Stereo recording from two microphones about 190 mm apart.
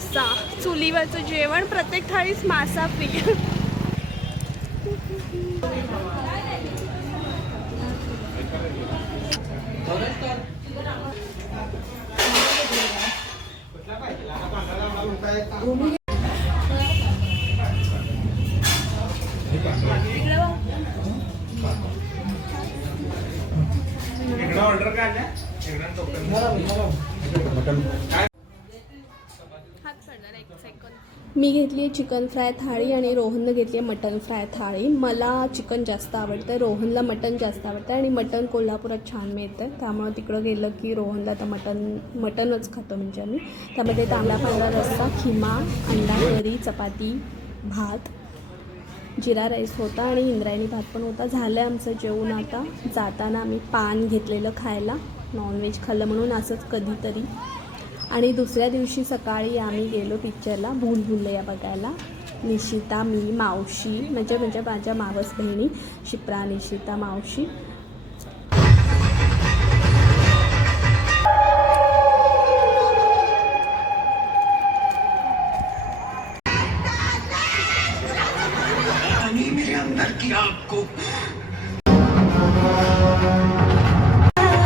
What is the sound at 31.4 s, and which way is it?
A woman's voice, 20° left (ahead or behind).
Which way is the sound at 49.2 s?
20° left (ahead or behind).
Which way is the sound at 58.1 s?
15° left (ahead or behind).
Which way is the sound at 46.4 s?
15° left (ahead or behind).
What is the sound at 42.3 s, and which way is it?
A woman's voice, 15° left (ahead or behind).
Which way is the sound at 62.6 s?
15° left (ahead or behind).